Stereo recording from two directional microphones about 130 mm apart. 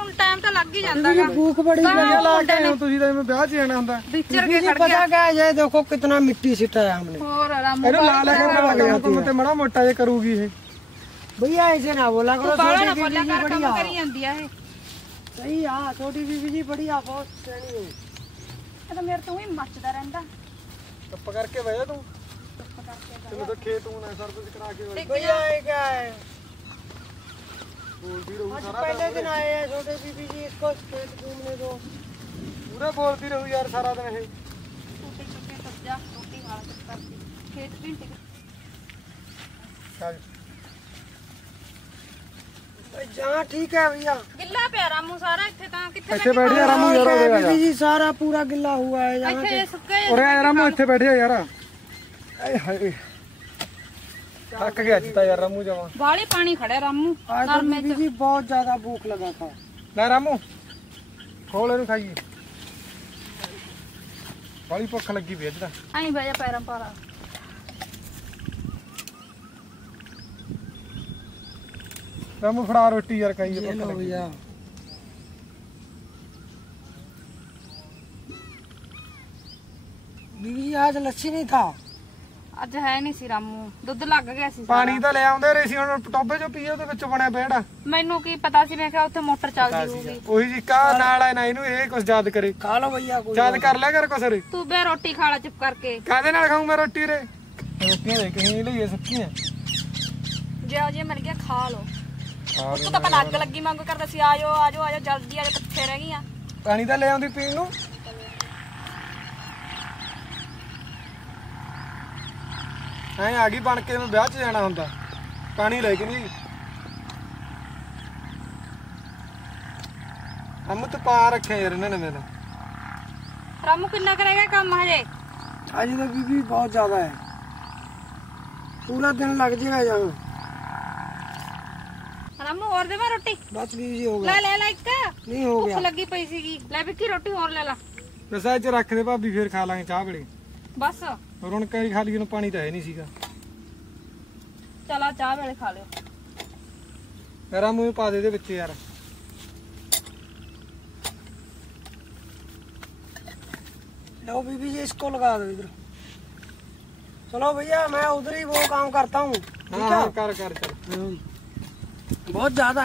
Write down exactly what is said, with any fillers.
Time तो लग ही जाता है। भूख बड़ी लाके हो तुसी तो मैं ब्याह च जाना हुंदा विचर के खड़ पता क्या ये देखो कितना मिट्टी सिटाया हमने और आराम अरे ला ला कर लगा तुम ते बड़ा मोटा ये करूगी है भैया ऐसे ना बोला करो छोटी बीबी जी बढ़िया करी जांदी है सही हां छोटी बीबी जी बढ़िया बहुत सही है ये तो मेरे तो ही मचदा रहंदा चुप करके बैठ तू चुप करके चलो तो खेत हूं ना सर्विस करा के भैया ये क्या है आज पहले दिन आए हैं छोटे बीबी जी इसको खेत घूमने दो पूरा बोलती रहू यार सारा दिन है छोटे छोटे सब्जा रोटी वाला सकता खेत भी ठीक चल जहां ठीक है भैया गिल्ला पे रामू सारा इथे ता किथे इथे बैठ जा रामू यार बीबी जी सारा पूरा गिल्ला हुआ है जहां इथे सुक्के और यार रामू इथे बैठ जा यार आए हाय थक गया था यार रामू जवा बाले पानी खड़े रामू आज बीबी जी बहुत ज्यादा भूख लगा था ना रामू खोल नु खाइए बाली भूख लगी भेज दा आई भैया पैरम पारा रामू फड़ा रोटी यार खाइए भूख लगी भैया बीबी जी आज लस्सी नहीं था ਅੱਜ ਹੈ ਨਹੀਂ ਸੀ ਰਾਮੂ ਦੁੱਧ ਲੱਗ ਗਿਆ ਸੀ ਪਾਣੀ ਤਾਂ ਲੈ ਆਉਂਦੇ ਰਹੇ ਸੀ ਹੁਣ ਟੋਬੇ ਚੋਂ ਪੀਏ ਉਹਦੇ ਵਿੱਚ ਬਣਿਆ ਬੇੜਾ ਮੈਨੂੰ ਕੀ ਪਤਾ ਸੀ ਮੈਂ ਕਿਹਾ ਉੱਥੇ ਮੋਟਰ ਚੱਲਦੀ ਹੋਊਗੀ ਉਹੀ ਜੀ ਕਾ ਨਾਲ ਹੈ ਨਾ ਇਹਨੂੰ ਇਹ ਕੁਝ ਯਾਦ ਕਰੇ ਖਾ ਲਓ ਭਈਆ ਕੋਈ ਯਾਦ ਕਰ ਲਿਆ ਕਰ ਕੁਛ ਰੇ ਤੂੰ ਬੇ ਰੋਟੀ ਖਾ ਲੈ ਚੁੱਪ ਕਰਕੇ ਕਾਹਦੇ ਨਾਲ ਖਾਊਂ ਮੈਂ ਰੋਟੀ ਰੇ ਰੋਟੀਆਂ ਦੇ ਕਹੀਂ ਲਈਏ ਸੁੱਕੀਆਂ ਜੇ ਜੇ ਮਰ ਗਿਆ ਖਾ ਲਓ ਤੂੰ ਤਾਂ ਪਤਾ ਅੱਗ ਲੱਗੀ ਮੰਗ ਕਰਦਾ ਸੀ ਆਜੋ ਆਜੋ ਆਜੋ ਜਲਦੀ ਆਜੋ ਕਿੱਥੇ ਰਹਿ ਗਈਆਂ ਪਾਣੀ ਤਾਂ ਲੈ ਆਉਂਦੀ ਪੀਣ ਨੂੰ ਐ ਆ ਗਈ ਬਣ ਕੇ ਮੈਂ ਵਿਆਹ ਚ ਜਾਣਾ ਹੁੰਦਾ ਪਾਣੀ ਲੈ ਕੇ ਨਹੀਂ ਅਮਤ ਪਾ ਰੱਖਿਆ ਯਾਰ ਇਹਨਾਂ ਨੇ ਮੇਰਾ ਰਾਮੂ ਕਿੰਨਾ ਕਰੇਗਾ ਕੰਮ ਹਜੇ ਅੱਜ ਤਾਂ ਬੀਬੀ ਬਹੁਤ ਜ਼ਿਆਦਾ ਹੈ ਪੂਰਾ ਦਿਨ ਲੱਗ ਜਾਏਗਾ ਜਾਂ ਰਾਮੂ ਹੋਰ ਦੇ ਮੈਂ ਰੋਟੀ ਬਸ ਬੀਬੀ ਹੋ ਗਿਆ ਲੈ ਲੈ ਲੈ ਇੱਕ ਨਹੀਂ ਹੋ ਗਿਆ ਭੁੱਖ ਲੱਗੀ ਪਈ ਸੀਗੀ ਲੈ ਵਿੱਕੀ ਰੋਟੀ ਹੋਰ ਲੈ ਲਾ ਰਸਾ ਚ ਰੱਖ ਦੇ ਭਾਬੀ ਫੇਰ ਖਾ ਲਾਂਗੇ ਚਾਹ ਬੜੀ ਬਸ ਹੁਣ ਕਈ ਖਾ ਲਈ ਨੂੰ ਪਾਣੀ ਤਾਂ ਹੈ ਨਹੀਂ ਸੀਗਾ ਚਲਾ ਚਾਹ ਵੇਲੇ ਖਾ ਲਿਓ ਮੇਰਾ ਮੂੰਹ ਪਾ ਦੇ ਦੇ ਵਿੱਚ ਯਾਰ लो बीबी जी इसको लगा दो इधर चलो भैया मैं उधर ही वो काम करता हूँ ठीक है कर कर चल बहुत ज्यादा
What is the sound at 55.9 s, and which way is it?
Speech, 10° right (ahead or behind).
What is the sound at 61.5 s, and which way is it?
Speech, 15° left (ahead or behind).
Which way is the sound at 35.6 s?
Centre (ahead or behind).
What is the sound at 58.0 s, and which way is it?
Speech, 15° left (ahead or behind).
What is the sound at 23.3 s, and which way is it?
Speech, 5° left (ahead or behind).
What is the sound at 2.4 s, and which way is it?
Speech, 10° left (ahead or behind).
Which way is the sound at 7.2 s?
10° left (ahead or behind).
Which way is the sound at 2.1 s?
10° right (ahead or behind).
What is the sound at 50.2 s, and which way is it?
Speech, 10° left (ahead or behind).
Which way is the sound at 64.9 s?
Centre (ahead or behind).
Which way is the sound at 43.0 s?
5° left (ahead or behind).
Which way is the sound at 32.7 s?
10° left (ahead or behind).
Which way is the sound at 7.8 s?
20° right (ahead or behind).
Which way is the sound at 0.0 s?
5° left (ahead or behind).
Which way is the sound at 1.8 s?
10° left (ahead or behind).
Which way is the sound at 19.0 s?
5° left (ahead or behind).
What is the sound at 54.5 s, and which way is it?
Speech, 10° left (ahead or behind).